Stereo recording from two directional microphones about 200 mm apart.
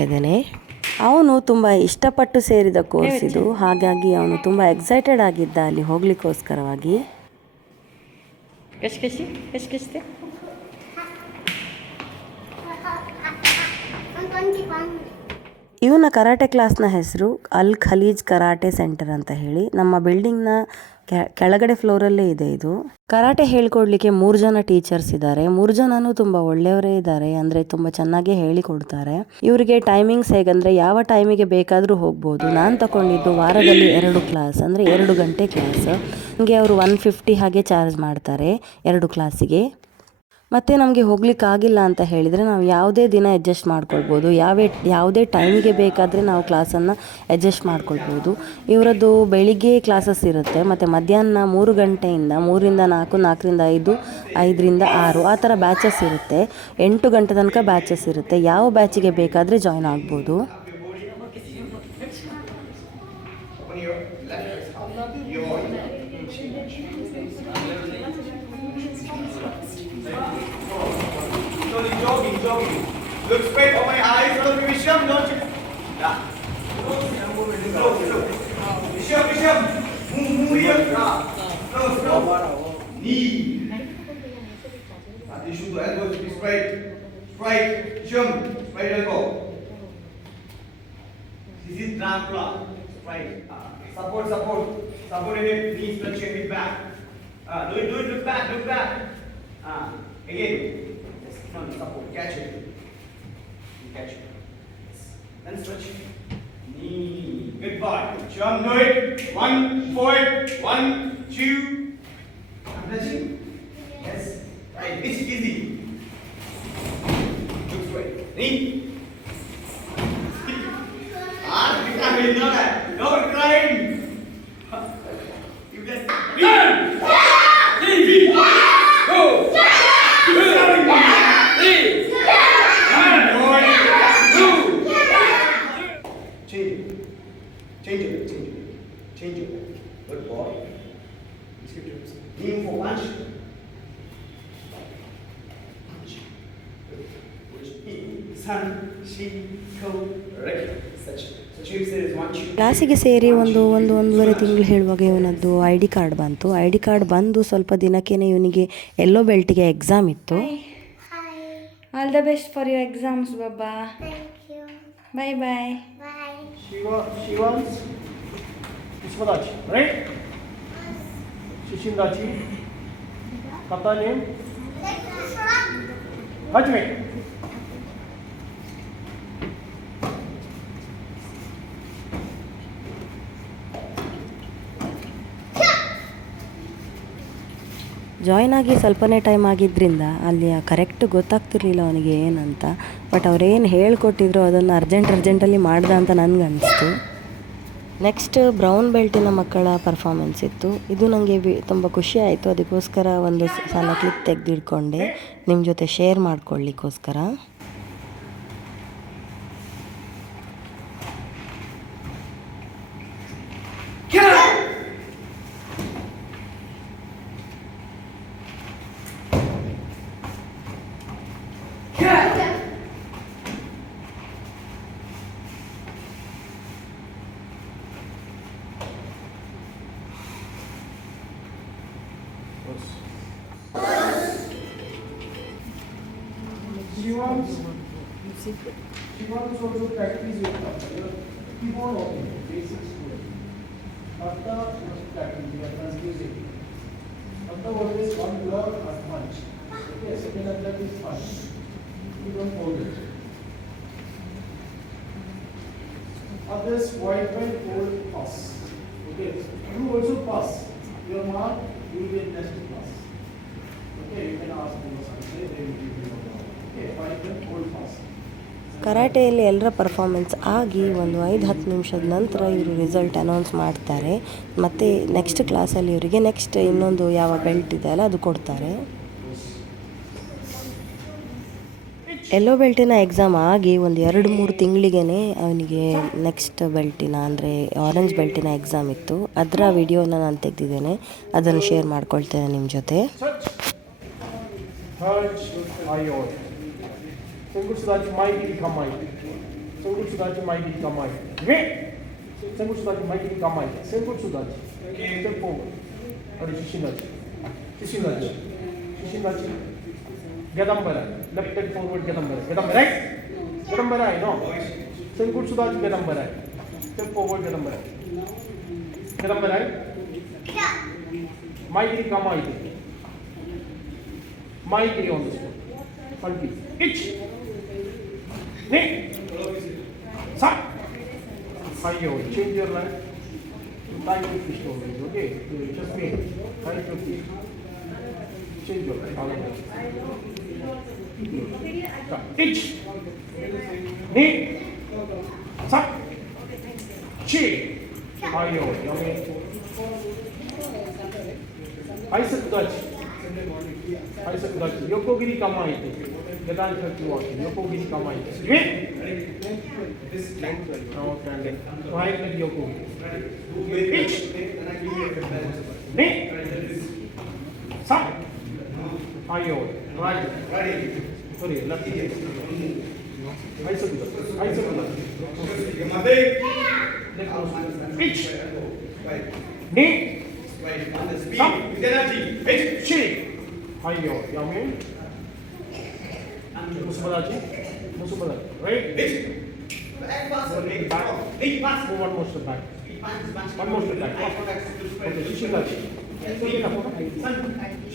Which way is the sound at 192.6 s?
40° right (ahead or behind).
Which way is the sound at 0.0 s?
50° right (ahead or behind).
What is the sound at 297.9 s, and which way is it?
A woman's voice, 25° right (ahead or behind).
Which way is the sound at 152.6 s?
45° right (ahead or behind).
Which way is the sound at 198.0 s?
35° right (ahead or behind).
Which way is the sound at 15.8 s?
30° right (ahead or behind).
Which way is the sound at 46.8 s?
35° right (ahead or behind).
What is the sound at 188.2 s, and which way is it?
Speech, 40° right (ahead or behind).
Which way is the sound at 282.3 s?
35° right (ahead or behind).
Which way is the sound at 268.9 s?
30° right (ahead or behind).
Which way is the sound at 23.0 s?
35° right (ahead or behind).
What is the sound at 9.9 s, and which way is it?
A woman's voice, 5° left (ahead or behind).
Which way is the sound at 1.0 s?
30° right (ahead or behind).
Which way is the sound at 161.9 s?
Centre (ahead or behind).